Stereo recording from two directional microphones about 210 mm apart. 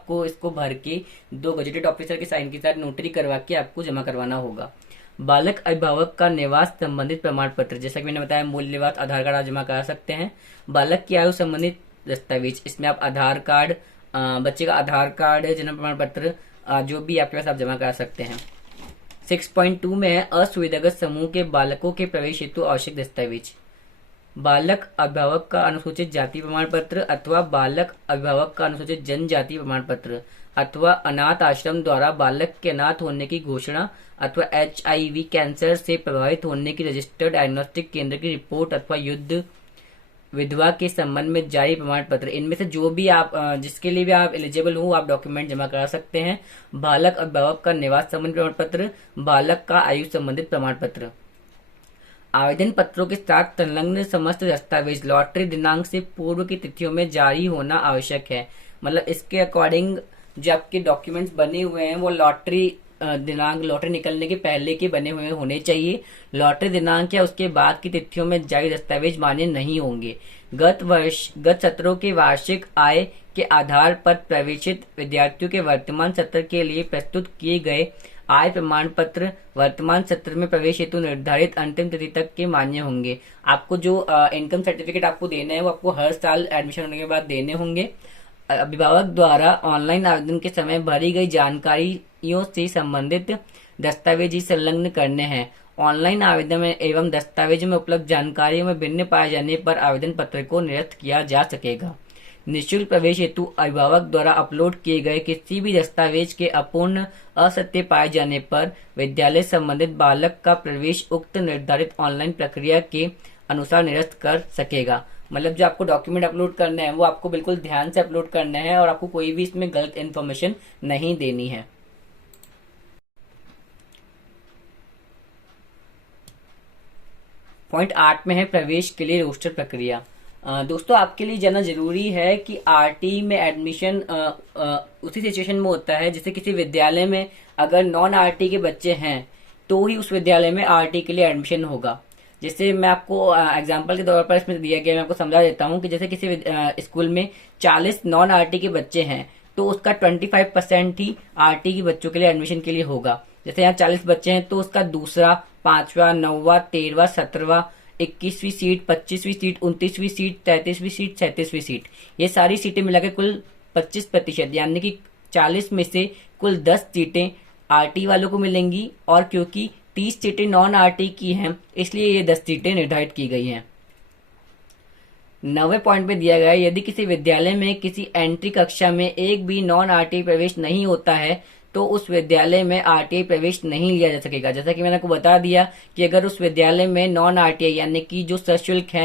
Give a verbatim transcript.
को इसको भर के दो गजेटेड ऑफिसर के साइन के साथ नोटरी करवा के आपको जमा करवाना होगा। बालक अभिभावक का निवास संबंधित प्रमाण पत्र, जैसा कि मैंने बताया मूल निवास आधार कार्ड आप जमा करा सकते हैं। बालक की आयु संबंधित दस्तावेज, इसमें आप आधार कार्ड, बच्चे का आधार कार्ड, जन्म प्रमाण पत्र, जो भी आपके पास आप जमा करा सकते हैं। सिक्स पॉइंट टू में है असुविधाग्रस्त समूह के बालकों के प्रवेश हेतु आवश्यक दस्तावेज। बालक अभिभावक का अनुसूचित जाति प्रमाण पत्र अथवा बालक अभिभावक का अनुसूचित जनजाति प्रमाण पत्र अथवा अनाथ आश्रम द्वारा बालक के अनाथ होने की घोषणा अथवा एच आई वी कैंसर से प्रभावित होने की रजिस्टर्ड डायग्नोस्टिक केंद्र की रिपोर्ट अथवा युद्ध विधवा के संबंध में जारी प्रमाण पत्र, इनमें से जो भी आप जिसके लिए भी आप एलिजिबल हो आप डॉक्यूमेंट जमा करा सकते हैं। बालक अभिभावक का निवास संबंधित प्रमाण पत्र, बालक का आयु संबंधित प्रमाण पत्र। आवेदन पत्रों के साथ संलग्न समस्त दस्तावेज लॉटरी दिनांक से पूर्व की तिथियों में जारी होना आवश्यक है। मतलब इसके अकॉर्डिंग जो आपके डॉक्यूमेंट्स बने हुए हैं वो लॉटरी दिनांक लॉटरी निकलने के पहले के बने हुए होने चाहिए। लॉटरी दिनांक या उसके बाद की तिथियों में जारी दस्तावेज मान्य नहीं होंगे। गत वर्ष गत सत्रों के वार्षिक आय के आधार पर प्रवेशित विद्यार्थियों के वर्तमान सत्र के लिए प्रस्तुत किए गए आय प्रमाण पत्र वर्तमान सत्र में प्रवेश हेतु निर्धारित अंतिम तिथि तक के मान्य होंगे। आपको जो इनकम सर्टिफिकेट आपको देना है वो आपको हर साल एडमिशन होने के बाद देने होंगे। अभिभावक द्वारा ऑनलाइन आवेदन के समय भरी गई जानकारियों से संबंधित दस्तावेज ही संलग्न करने हैं। ऑनलाइन आवेदन में एवं दस्तावेजों में उपलब्ध जानकारियों में भिन्न पाए जाने पर आवेदन पत्र को निरस्त किया जा सकेगा। निःशुल्क प्रवेश हेतु अभिभावक द्वारा अपलोड किए गए किसी भी दस्तावेज के अपूर्ण असत्य पाए जाने पर विद्यालय संबंधित बालक का प्रवेश उक्त निर्धारित ऑनलाइन प्रक्रिया के अनुसार निरस्त कर सकेगा। मतलब जो आपको डॉक्यूमेंट अपलोड करने हैं वो आपको बिल्कुल ध्यान से अपलोड करने हैं और आपको कोई भी इसमें गलत इन्फॉर्मेशन नहीं देनी है। पॉइंट आठ में है प्रवेश के लिए रोस्टर प्रक्रिया। आ, दोस्तों आपके लिए जानना जरूरी है कि आरटी में एडमिशन आ, आ, उसी सिचुएशन में होता है जैसे किसी विद्यालय में अगर नॉन आरटी के बच्चे हैं तो ही उस विद्यालय में आरटी के लिए एडमिशन होगा। जैसे मैं आपको एग्जांपल के तौर पर इसमें दिया गया मैं आपको समझा देता हूँ कि जैसे किसी स्कूल में चालीस नॉन आरटी के बच्चे हैं तो उसका पच्चीस परसेंट ही आरटी के बच्चों के लिए एडमिशन के लिए होगा। जैसे यहाँ चालीस बच्चे हैं तो उसका दूसरा, पांचवा, नौवा, तेरहवा, सत्रहवा, इक्कीसवीं सीट, पच्चीसवीं सीट, उनतीसवीं सीट, तैंतीसवीं सीट, सैंतीसवीं सीट, ये सारी सीटें मिलाकर कुल पच्चीस प्रतिशत यानी कि चालीस में से कुल दस सीटें आरटी वालों को मिलेंगी। और क्योंकि तीस सीटें नॉन आरटी की हैं इसलिए ये दस सीटें निर्धारित की गई हैं। नवे पॉइंट में दिया गया है यदि किसी विद्यालय में किसी एंट्री कक्षा में एक भी नॉन आरटी प्रवेश नहीं होता है तो उस विद्यालय में आरटीआई प्रवेश नहीं लिया जा सकेगा। जैसा कि मैंने आपको बता दिया कि अगर उस विद्यालय में नॉन आरटीआई यानी कि जो सशुल्क है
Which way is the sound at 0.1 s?
40° left (ahead or behind).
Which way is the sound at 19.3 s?
40° left (ahead or behind).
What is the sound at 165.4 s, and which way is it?
Speech, 35° left (ahead or behind).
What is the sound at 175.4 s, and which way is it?
Speech, 35° left (ahead or behind).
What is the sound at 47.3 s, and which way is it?
Speech, 40° left (ahead or behind).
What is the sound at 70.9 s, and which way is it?
Speech, 40° left (ahead or behind).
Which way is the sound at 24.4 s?
40° left (ahead or behind).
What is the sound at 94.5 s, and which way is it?
Speech, 35° left (ahead or behind).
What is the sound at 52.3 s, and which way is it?
Speech, 40° left (ahead or behind).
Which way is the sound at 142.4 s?
35° left (ahead or behind).